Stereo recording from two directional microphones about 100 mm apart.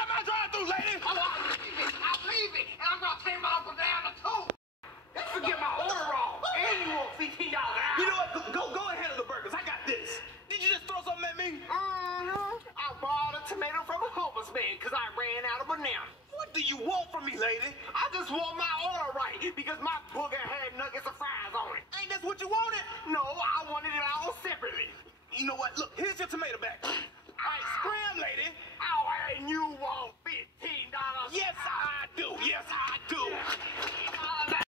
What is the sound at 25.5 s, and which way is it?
Speech, 40° left (ahead or behind).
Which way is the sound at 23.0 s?
15° left (ahead or behind).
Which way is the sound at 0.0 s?
50° left (ahead or behind).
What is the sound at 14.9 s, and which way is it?
Music, 10° left (ahead or behind).